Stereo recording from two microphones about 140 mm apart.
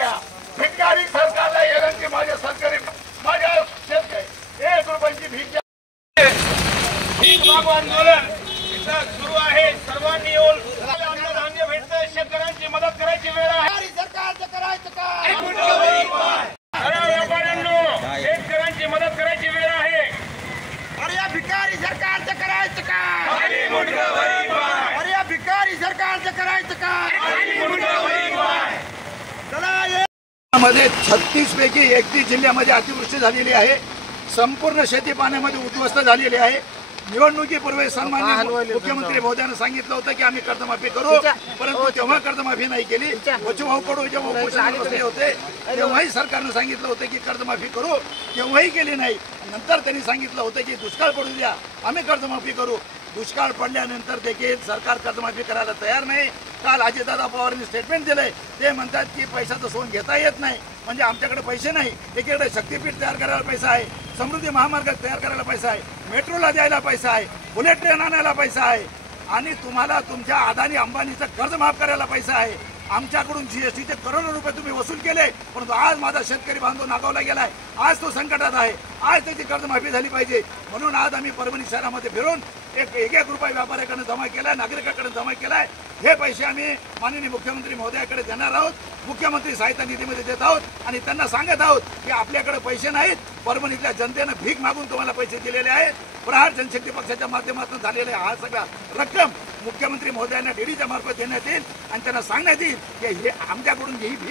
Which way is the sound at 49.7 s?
45° right (ahead or behind).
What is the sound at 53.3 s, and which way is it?
Speech, 40° right (ahead or behind).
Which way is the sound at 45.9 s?
40° right (ahead or behind).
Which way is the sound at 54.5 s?
20° right (ahead or behind).